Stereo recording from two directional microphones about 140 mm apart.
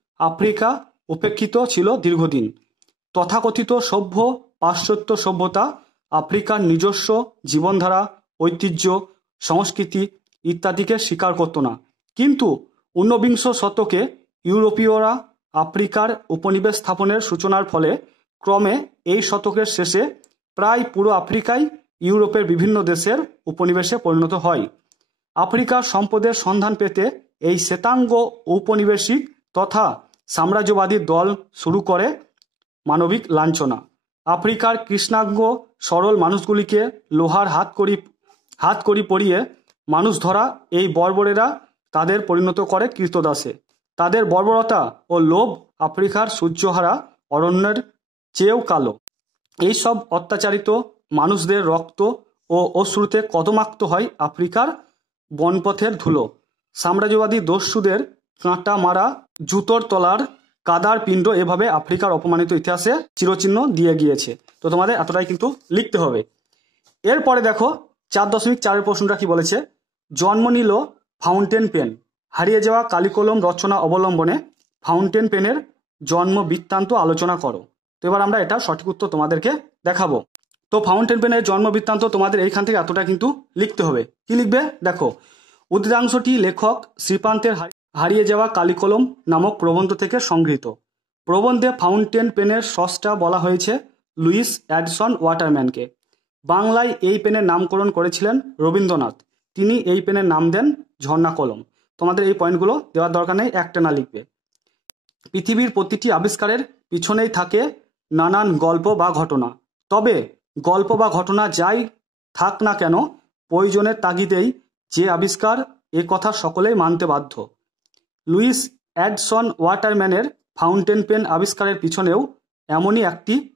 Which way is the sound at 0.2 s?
35° right (ahead or behind).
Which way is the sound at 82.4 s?
35° right (ahead or behind).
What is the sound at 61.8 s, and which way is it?
Speech, 30° right (ahead or behind).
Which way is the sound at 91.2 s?
35° right (ahead or behind).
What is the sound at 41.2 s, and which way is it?
Speech, 30° right (ahead or behind).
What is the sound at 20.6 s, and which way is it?
Speech, 30° right (ahead or behind).